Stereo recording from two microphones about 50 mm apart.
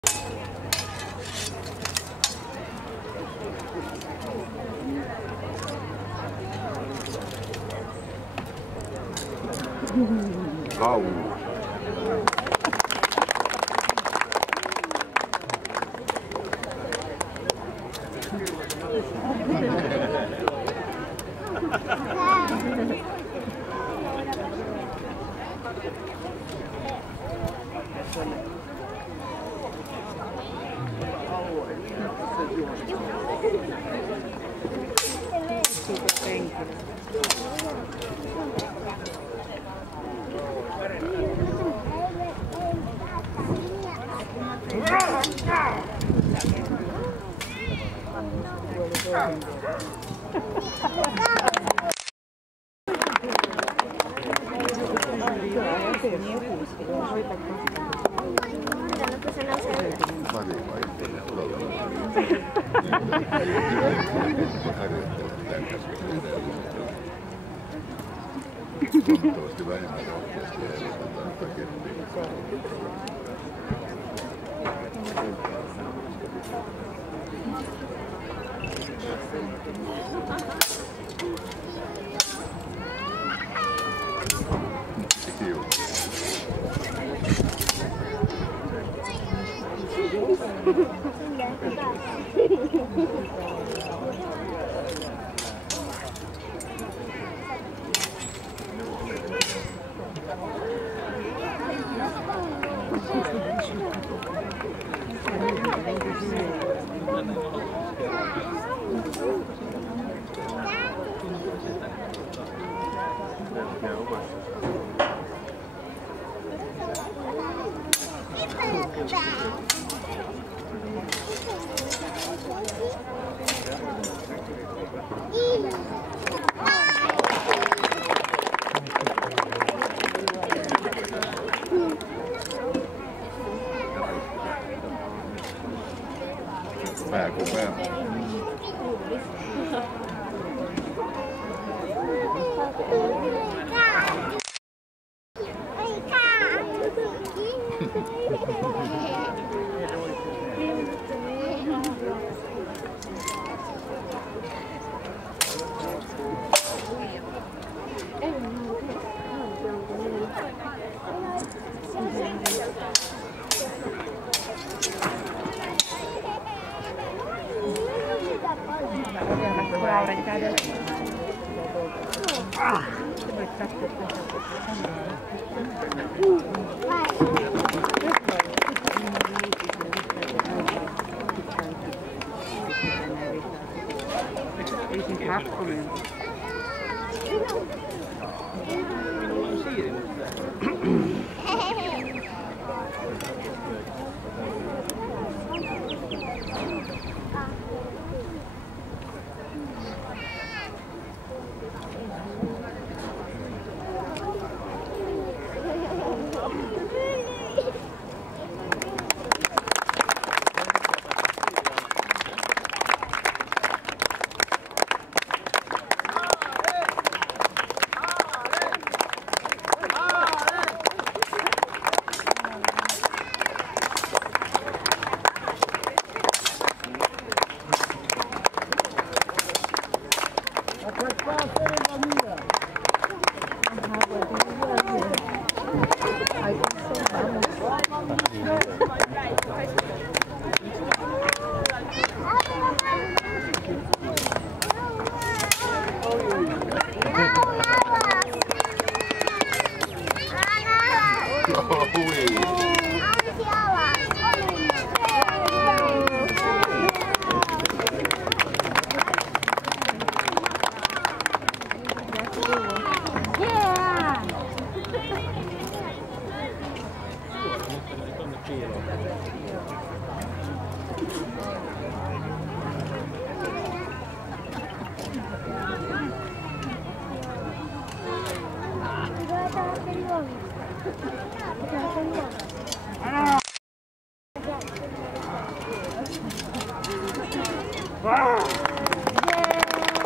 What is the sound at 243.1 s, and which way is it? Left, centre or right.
Run, right.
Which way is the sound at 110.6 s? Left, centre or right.
Right.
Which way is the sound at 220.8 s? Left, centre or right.
Right.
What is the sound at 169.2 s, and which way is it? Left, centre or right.
Run, right.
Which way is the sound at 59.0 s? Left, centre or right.
Right.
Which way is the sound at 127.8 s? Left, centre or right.
Left.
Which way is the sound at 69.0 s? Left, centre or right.
Right.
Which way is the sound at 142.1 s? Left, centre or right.
Right.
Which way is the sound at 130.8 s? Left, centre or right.
Right.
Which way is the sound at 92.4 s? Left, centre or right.
Left.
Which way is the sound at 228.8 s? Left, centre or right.
Right.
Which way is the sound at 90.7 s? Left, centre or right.
Right.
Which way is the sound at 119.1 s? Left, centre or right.
Right.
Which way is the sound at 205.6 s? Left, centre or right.
Left.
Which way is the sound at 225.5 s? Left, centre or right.
Right.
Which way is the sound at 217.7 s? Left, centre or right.
Right.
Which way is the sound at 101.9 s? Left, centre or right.
Right.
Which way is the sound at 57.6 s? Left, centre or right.
Right.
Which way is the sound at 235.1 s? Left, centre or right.
Right.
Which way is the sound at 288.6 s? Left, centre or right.
Right.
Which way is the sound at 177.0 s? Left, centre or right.
Right.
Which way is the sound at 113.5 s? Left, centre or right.
Right.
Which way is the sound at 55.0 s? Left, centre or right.
Left.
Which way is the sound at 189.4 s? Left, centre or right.
Left.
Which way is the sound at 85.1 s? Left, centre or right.
Centre.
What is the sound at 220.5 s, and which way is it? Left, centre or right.
Run, right.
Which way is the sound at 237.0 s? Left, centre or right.
Right.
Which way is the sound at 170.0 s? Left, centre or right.
Right.